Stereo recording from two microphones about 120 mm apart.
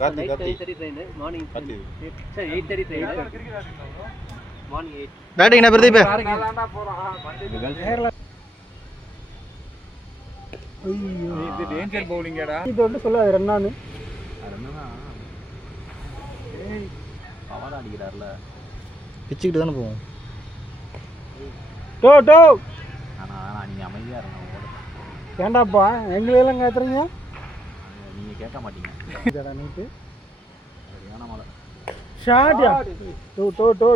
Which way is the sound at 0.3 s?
20° left (ahead or behind).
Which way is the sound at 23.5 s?
Centre (ahead or behind).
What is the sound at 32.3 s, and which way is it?
Speech, 45° left (ahead or behind).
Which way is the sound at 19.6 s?
10° left (ahead or behind).